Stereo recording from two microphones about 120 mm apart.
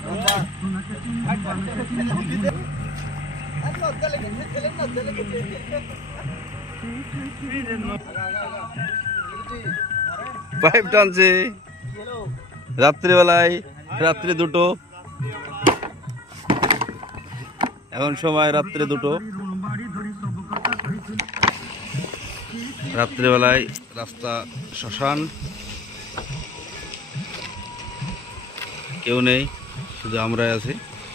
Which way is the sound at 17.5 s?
35° right (ahead or behind).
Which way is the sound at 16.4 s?
40° right (ahead or behind).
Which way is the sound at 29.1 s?
10° right (ahead or behind).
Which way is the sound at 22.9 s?
15° right (ahead or behind).